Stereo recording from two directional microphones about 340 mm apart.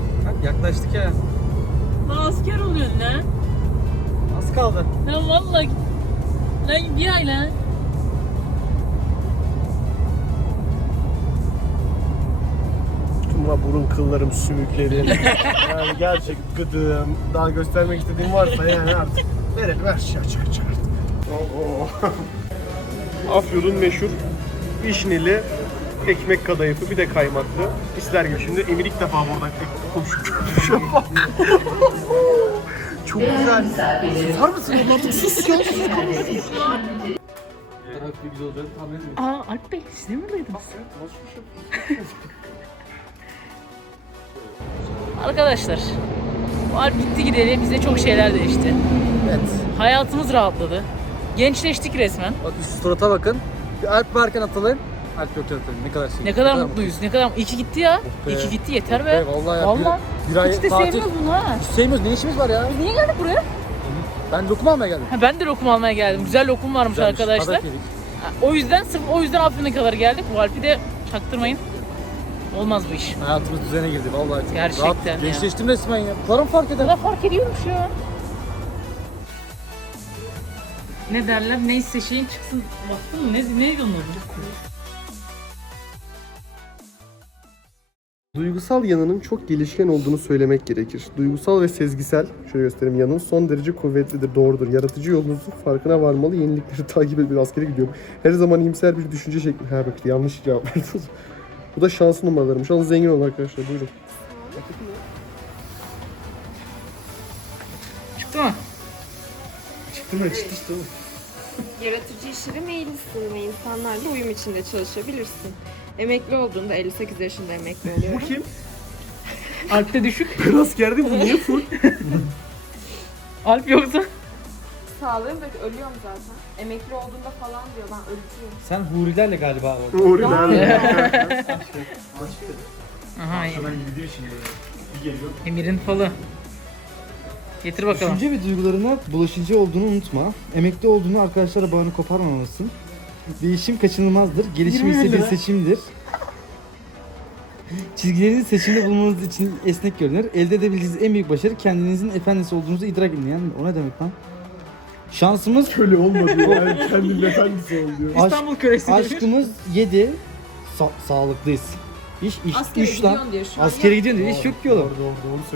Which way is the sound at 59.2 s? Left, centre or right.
Centre.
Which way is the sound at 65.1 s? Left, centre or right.
Centre.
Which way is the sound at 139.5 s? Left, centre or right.
Right.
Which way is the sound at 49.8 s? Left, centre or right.
Centre.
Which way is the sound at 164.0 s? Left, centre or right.
Right.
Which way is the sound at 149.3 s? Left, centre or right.
Right.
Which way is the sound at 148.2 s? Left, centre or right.
Right.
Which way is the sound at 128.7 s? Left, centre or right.
Centre.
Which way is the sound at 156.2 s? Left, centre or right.
Centre.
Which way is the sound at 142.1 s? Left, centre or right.
Right.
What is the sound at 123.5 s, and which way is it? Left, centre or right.
Speech, centre.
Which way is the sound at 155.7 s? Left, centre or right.
Centre.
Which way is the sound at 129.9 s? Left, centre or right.
Centre.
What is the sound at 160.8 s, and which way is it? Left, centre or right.
Speech, right.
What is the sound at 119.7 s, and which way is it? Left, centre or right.
Speech, centre.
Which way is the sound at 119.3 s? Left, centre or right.
Right.